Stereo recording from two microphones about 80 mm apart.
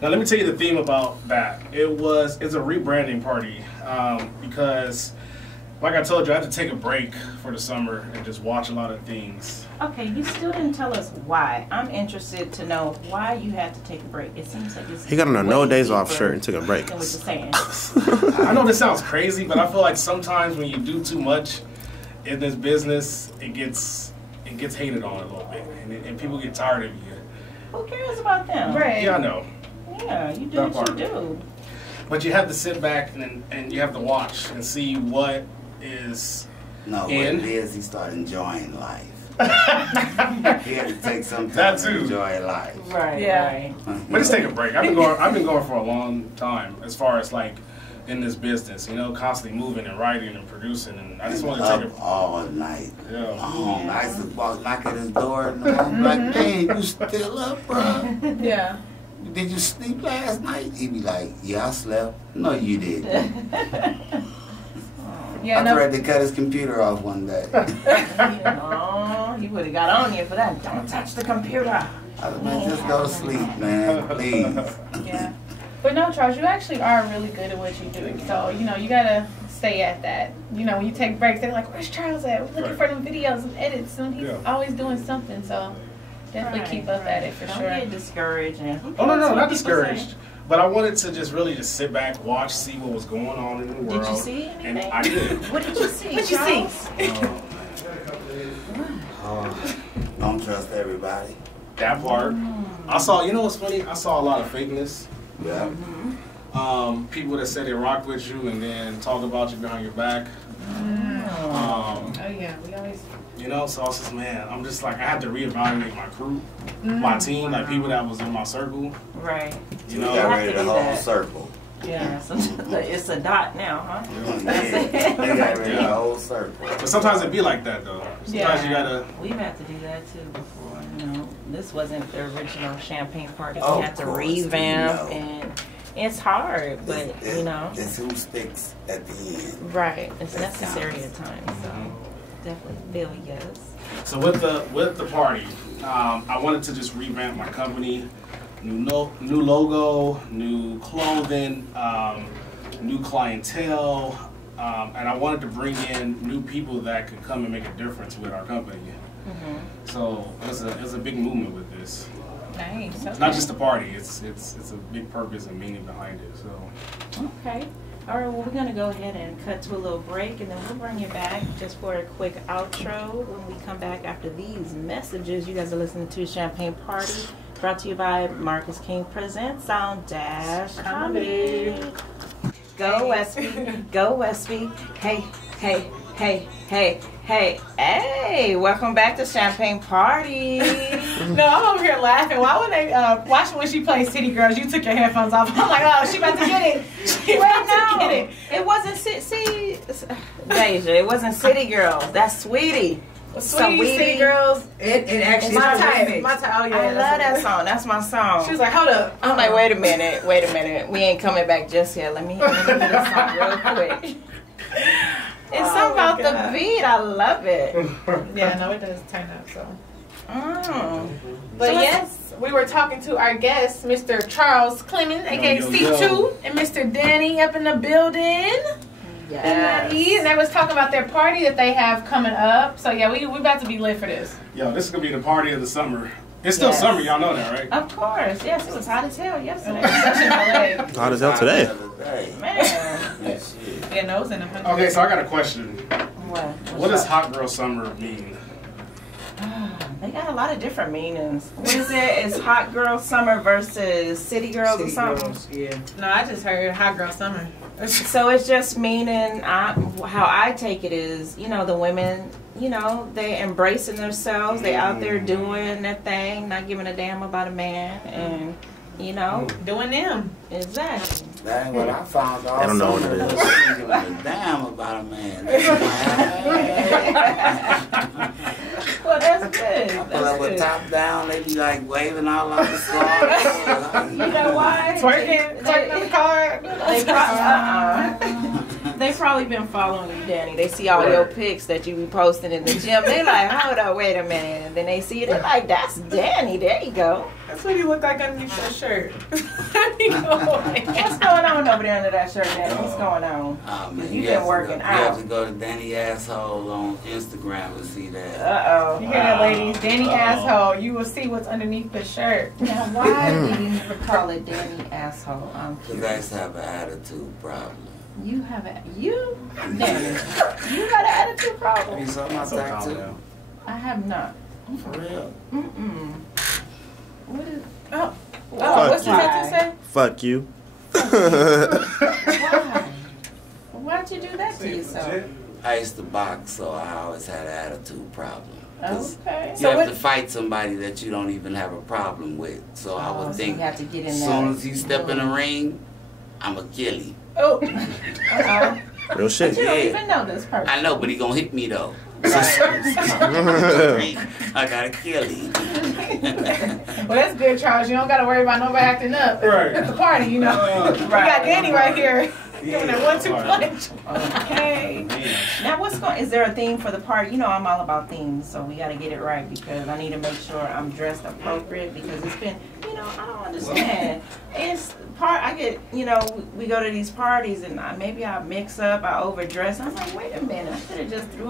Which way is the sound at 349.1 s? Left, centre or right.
Centre.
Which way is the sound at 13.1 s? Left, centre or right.
Centre.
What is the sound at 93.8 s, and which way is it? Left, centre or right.
A woman's voice, centre.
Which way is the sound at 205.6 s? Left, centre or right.
Left.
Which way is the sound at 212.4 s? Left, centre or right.
Left.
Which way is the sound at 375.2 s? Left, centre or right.
Centre.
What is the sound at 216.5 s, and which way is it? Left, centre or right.
A woman's voice, centre.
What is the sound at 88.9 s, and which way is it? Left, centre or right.
A woman's voice, centre.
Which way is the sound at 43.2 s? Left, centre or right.
Right.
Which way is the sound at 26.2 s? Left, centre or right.
Centre.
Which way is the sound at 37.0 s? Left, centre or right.
Centre.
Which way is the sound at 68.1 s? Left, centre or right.
Right.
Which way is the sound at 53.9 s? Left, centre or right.
Left.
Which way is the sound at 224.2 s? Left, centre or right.
Centre.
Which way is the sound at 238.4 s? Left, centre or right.
Centre.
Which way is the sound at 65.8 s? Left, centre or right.
Left.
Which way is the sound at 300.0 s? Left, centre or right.
Left.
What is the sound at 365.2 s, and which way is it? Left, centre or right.
Speech, centre.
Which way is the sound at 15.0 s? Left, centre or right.
Centre.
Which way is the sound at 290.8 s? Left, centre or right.
Centre.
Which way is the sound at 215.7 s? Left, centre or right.
Centre.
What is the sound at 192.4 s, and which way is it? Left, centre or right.
A woman's voice, centre.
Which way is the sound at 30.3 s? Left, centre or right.
Centre.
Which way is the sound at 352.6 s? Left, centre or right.
Right.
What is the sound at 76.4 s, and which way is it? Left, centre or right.
A woman's voice, centre.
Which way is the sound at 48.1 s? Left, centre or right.
Centre.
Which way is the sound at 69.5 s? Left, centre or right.
Right.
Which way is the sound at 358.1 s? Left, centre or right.
Centre.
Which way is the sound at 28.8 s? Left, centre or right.
Centre.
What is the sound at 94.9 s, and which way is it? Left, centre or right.
A woman's voice, centre.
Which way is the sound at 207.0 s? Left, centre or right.
Centre.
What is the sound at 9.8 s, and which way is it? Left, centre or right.
A woman's voice, right.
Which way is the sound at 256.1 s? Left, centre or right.
Left.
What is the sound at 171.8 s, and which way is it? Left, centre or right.
A woman's voice, centre.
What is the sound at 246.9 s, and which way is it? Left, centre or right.
Speech, centre.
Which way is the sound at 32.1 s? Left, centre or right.
Centre.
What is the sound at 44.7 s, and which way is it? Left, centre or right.
Speech, centre.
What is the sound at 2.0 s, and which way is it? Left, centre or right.
Speech, centre.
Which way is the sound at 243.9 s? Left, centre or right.
Centre.